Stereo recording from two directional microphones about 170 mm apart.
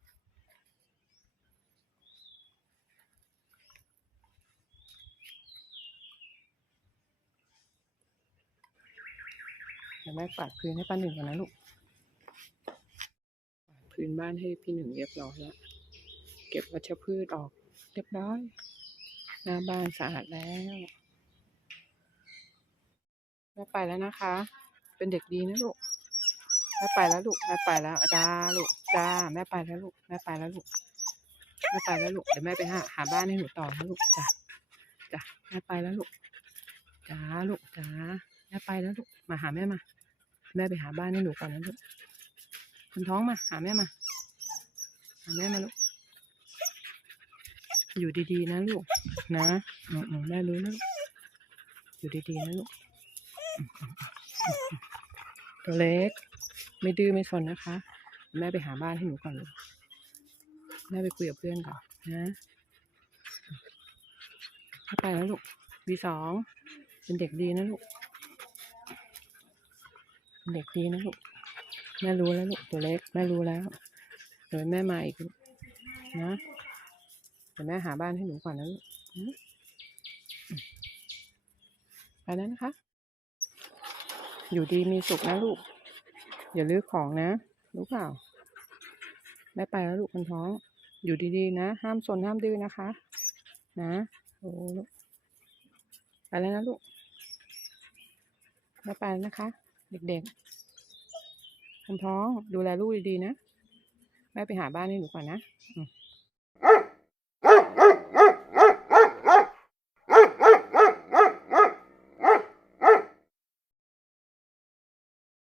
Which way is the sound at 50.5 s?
55° right (ahead or behind).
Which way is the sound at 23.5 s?
Centre (ahead or behind).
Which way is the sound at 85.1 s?
25° right (ahead or behind).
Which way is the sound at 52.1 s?
15° right (ahead or behind).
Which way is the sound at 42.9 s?
20° right (ahead or behind).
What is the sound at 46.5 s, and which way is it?
Dog, 60° right (ahead or behind).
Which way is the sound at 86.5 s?
15° right (ahead or behind).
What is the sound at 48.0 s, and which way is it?
Speech, 10° right (ahead or behind).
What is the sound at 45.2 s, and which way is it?
Speech, 15° right (ahead or behind).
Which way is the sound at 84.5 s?
10° right (ahead or behind).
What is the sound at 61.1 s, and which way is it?
Speech, 15° right (ahead or behind).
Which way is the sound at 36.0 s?
35° right (ahead or behind).